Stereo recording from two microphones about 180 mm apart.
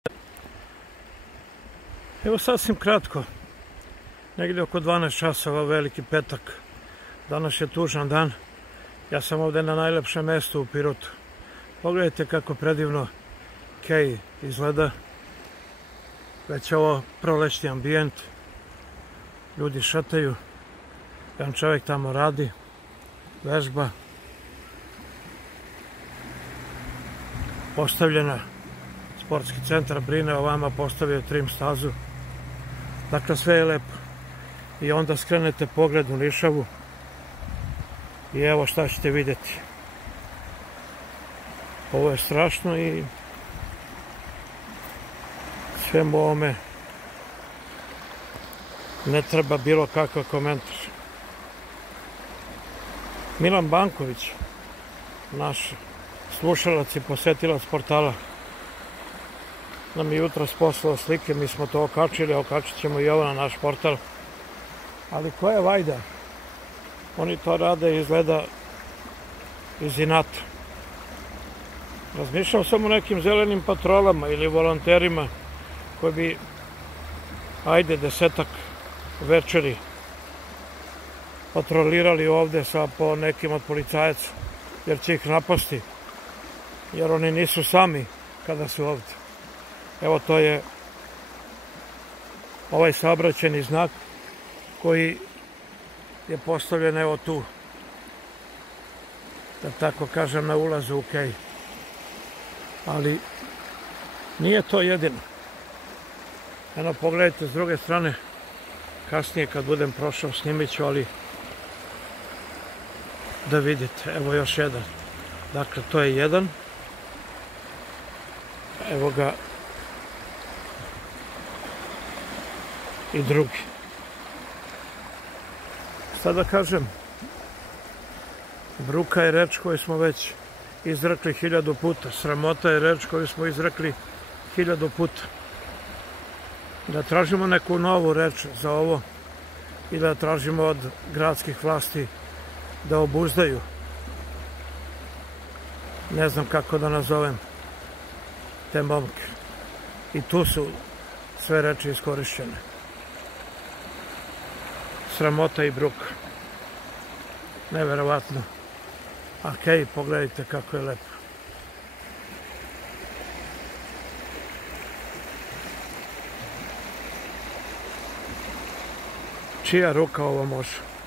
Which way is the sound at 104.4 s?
25° right (ahead or behind).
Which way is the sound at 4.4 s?
10° right (ahead or behind).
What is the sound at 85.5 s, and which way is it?
Speech, 15° right (ahead or behind).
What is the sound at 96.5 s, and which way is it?
Speech, 5° right (ahead or behind).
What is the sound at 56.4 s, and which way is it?
Speech, 10° right (ahead or behind).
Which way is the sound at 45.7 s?
15° right (ahead or behind).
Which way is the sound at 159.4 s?
10° right (ahead or behind).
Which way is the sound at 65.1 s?
15° right (ahead or behind).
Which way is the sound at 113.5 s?
Centre (ahead or behind).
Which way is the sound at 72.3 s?
10° right (ahead or behind).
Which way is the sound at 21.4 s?
5° right (ahead or behind).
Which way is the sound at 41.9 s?
10° right (ahead or behind).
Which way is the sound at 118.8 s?
Centre (ahead or behind).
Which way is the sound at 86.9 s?
10° right (ahead or behind).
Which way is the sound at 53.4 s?
10° right (ahead or behind).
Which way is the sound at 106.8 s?
15° right (ahead or behind).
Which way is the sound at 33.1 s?
15° right (ahead or behind).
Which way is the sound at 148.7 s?
10° right (ahead or behind).